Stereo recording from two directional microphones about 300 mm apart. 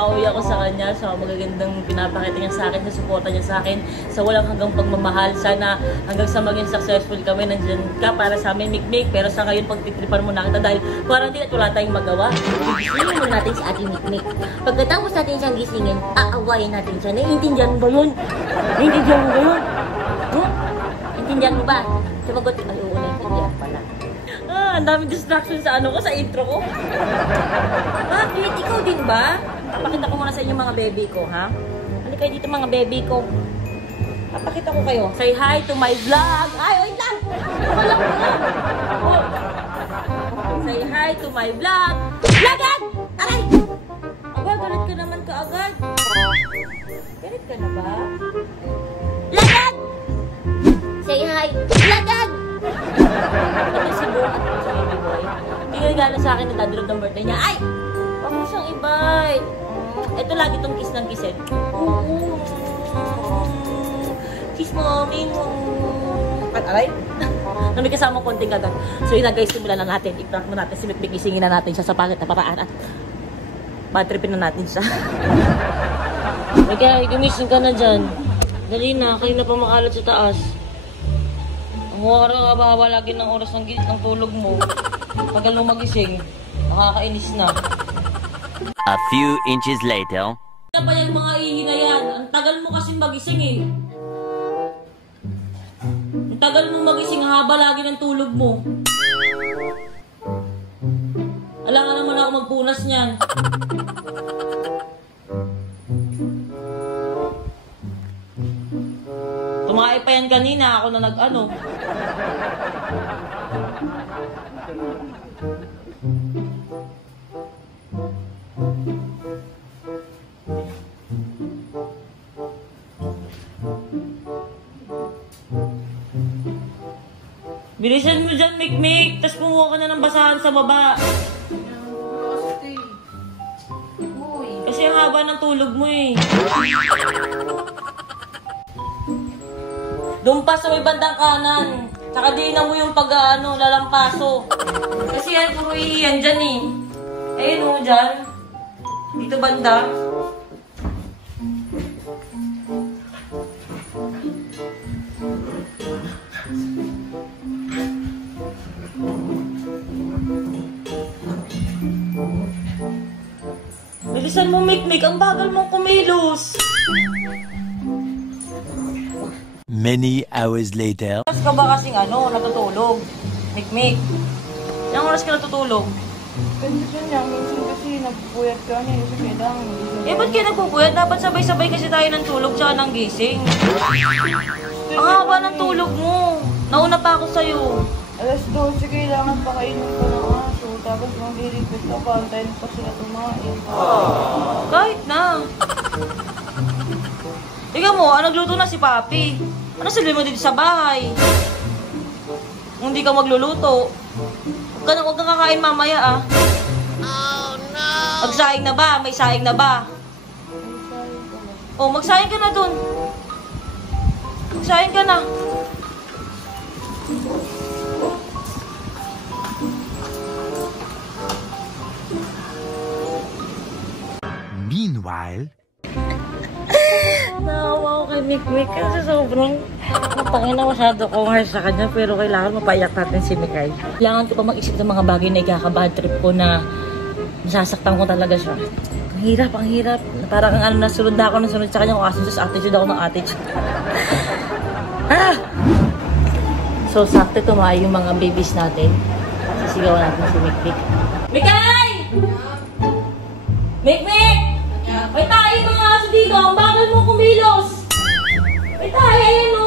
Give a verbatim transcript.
Nauwi ako sa kanya sa magagandang pinapakita niya sa akin, sa suporta niya sa akin, sa walang hanggang pagmamahal. Sana hanggang sa maging successful kami, nandiyan ka para sa amin, Mikmik. Pero sa ngayon, pagtitripan mo na kita dahil parang di at wala tayong magawa. Gisingin mo natin sa ating Mikmik. Pagkatapos natin siyang gisingin, aawayin natin siya. Naiintindihan mo ba yun? Naiintindihan mo ba yun? Huh? Intindihan mo ba? Sumagot, ay oo, naiintindihan pala. Ah, ang daming distraction sa ano ko, sa intro ko. Bakit? Ikaw din ba? Papakita ko muna sa inyo mga baby ko, ha? Halika kayo dito mga baby ko. Papakita ko kayo. Say hi to my vlog. Ay, wait lang! Wala ko lang! Oh. Say hi to my vlog. Vlogag! Aray! Aba, galit ka naman kaagad. Galit ka na ba? Vlogag! Say hi! Vlogag! Ito si Bo at si Baby Boy. Tingnan sa akin na dadulog ng birthday niya. Ay! Huwag mo siyang i-bite. Ito lagi itong kiss ng kiss eh. Kiss mommy mo. At aray? Na may kasama konting agad. So yun na guys, simulan na natin. I-prank mo natin si Mikmik. Isingin na natin siya sa pangit na paraan. At bad-tripin na natin siya. Okay, gumising ka na dyan. Dali na, kayo na pa makalat sa taas. Ang wara ka ba lagi ng oras ng, ng tulog mo. Pag ano magising, nakakainis na. A few inches later. Ano pa yung mga ihi na yan? Ang tagal mo kasing magising eh. Ang tagal mo magising, haba lagi ng tulog mo. Alangan naman ako magpunas niyan. Tumae pa yan kanina, ako na nag-ano. Bilisan mo dyan, Mikmik. Tapos pumuha ka na ng basahan sa baba. Kasi ang haba ng tulog mo eh. Doon pa sa may bandang kanan. Tsaka dinan mo yung pag-ano, lalampaso. Kasi yan, puro iyan dyan eh. Ayun mo dyan. Dito banda. Bilisan mo, Mikmik. Ang bagal mong kumilos. Many hours later. Oras ka ba kasing ano, natutulog? Mikmik. Ilang oras ka natutulog? Depende siya niya. Minsan kasi nagpupuyat ka niya. Kasi kailangan. Eh, ba't kayo nagpupuyat? Dapat sabay-sabay kasi tayo ng tulog tsaka ng gising. Ang haba ng tulog mo. Nauna pa ako sa'yo. alas dose, kailangan pa kainin ko ng aso. Tapos mag-request ka pa. Antayin pa sila tumain. Kahit na. Tingnan mo, ah, nagluto na si Papi. Ano sabihin mo dito sa bahay? Kung hindi ka magluluto, huwag ka, huwag ka kakain mamaya ah. Oh no! Magsaing na ba? May saing na ba? Oh, magsaing ka na dun. Magsaing ka na. Meanwhile, naawa ko kay Mikmik kasi sobrang napangina masyado kong harsh sa kanya, pero kailangan mapaiyak natin si Mikay. Kailangan ko pa mag-isip ng mga bagay na ikaka-bad trip ko na masasaktan ko talaga siya. Ang hirap, ang hirap. Parang ano, nasunod na ako, nasunod sa kanya kung asunod sa attitude ako ng attitude. Ah! So, sakto tumayo yung mga babies natin. Sisigawan natin si Mikmik. Mikay! Mikmik! May tayo mga aso dito. Ang bagal mo kumilos. May tayo, ayan o.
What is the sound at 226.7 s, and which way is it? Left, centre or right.
Music, centre.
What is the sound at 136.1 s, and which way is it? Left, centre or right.
Boing, centre.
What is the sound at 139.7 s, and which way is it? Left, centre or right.
Music, centre.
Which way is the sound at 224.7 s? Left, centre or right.
Centre.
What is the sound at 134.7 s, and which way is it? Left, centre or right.
Music, right.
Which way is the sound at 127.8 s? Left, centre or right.
Right.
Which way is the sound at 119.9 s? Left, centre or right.
Centre.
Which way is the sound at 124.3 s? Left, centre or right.
Centre.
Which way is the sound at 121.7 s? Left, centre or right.
Centre.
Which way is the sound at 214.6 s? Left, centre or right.
Centre.